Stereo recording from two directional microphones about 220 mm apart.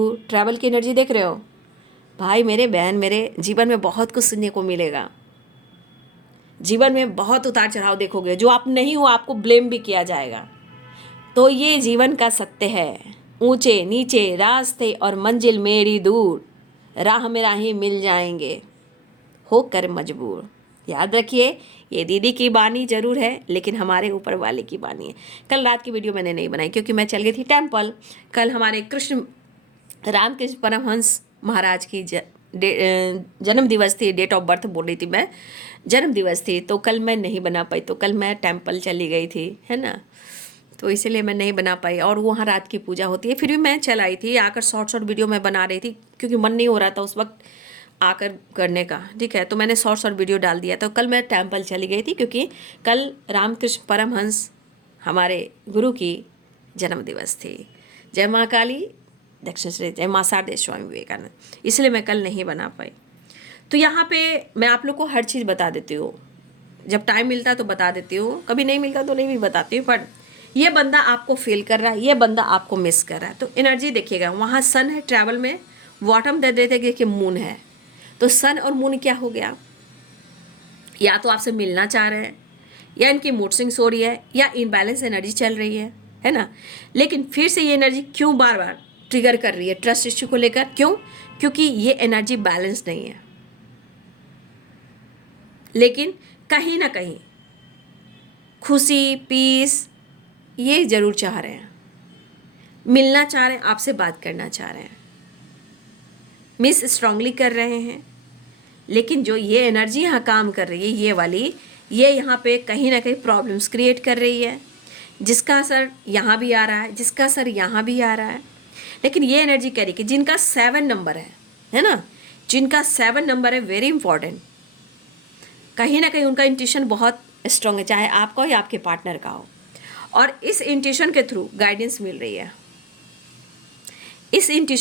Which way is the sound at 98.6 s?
50° right (ahead or behind).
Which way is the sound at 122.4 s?
45° right (ahead or behind).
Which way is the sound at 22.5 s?
30° right (ahead or behind).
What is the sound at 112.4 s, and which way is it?
A woman's voice, 50° right (ahead or behind).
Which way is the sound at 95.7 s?
40° right (ahead or behind).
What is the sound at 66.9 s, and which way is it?
Speech, 45° right (ahead or behind).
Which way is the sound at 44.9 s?
35° right (ahead or behind).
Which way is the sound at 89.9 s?
40° right (ahead or behind).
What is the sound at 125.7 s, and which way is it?
A woman's voice, 45° right (ahead or behind).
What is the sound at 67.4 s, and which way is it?
A woman's voice, 45° right (ahead or behind).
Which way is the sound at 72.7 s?
45° right (ahead or behind).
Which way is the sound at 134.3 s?
40° right (ahead or behind).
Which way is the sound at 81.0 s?
45° right (ahead or behind).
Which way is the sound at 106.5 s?
45° right (ahead or behind).